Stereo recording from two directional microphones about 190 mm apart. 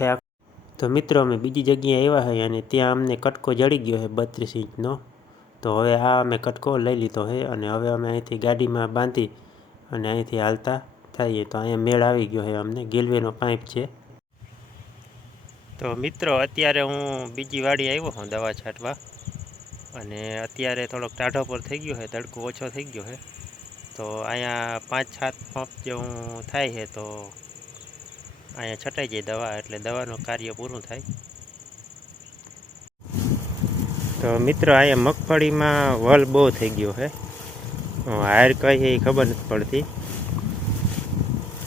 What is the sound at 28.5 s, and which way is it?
Speech, centre (ahead or behind).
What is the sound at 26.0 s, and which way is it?
Speech, 10° left (ahead or behind).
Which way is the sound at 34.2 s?
10° right (ahead or behind).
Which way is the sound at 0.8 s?
20° left (ahead or behind).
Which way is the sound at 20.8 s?
Centre (ahead or behind).